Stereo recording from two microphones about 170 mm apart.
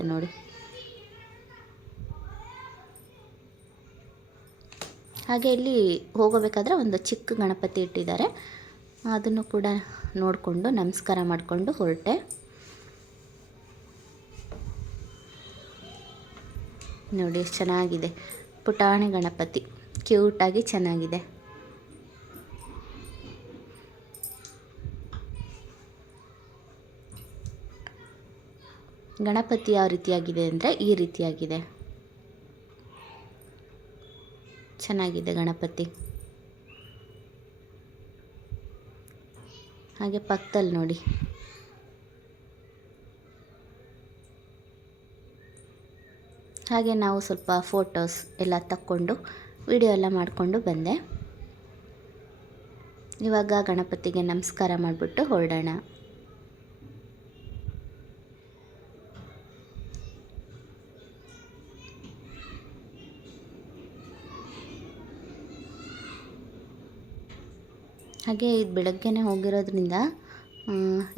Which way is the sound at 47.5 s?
20° right (ahead or behind).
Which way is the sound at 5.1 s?
25° right (ahead or behind).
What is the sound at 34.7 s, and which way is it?
A woman's voice, 20° right (ahead or behind).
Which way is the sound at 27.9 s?
25° right (ahead or behind).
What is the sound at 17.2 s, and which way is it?
A woman's voice, 20° right (ahead or behind).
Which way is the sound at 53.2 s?
20° right (ahead or behind).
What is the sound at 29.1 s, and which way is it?
A woman's voice, 25° right (ahead or behind).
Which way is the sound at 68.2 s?
20° right (ahead or behind).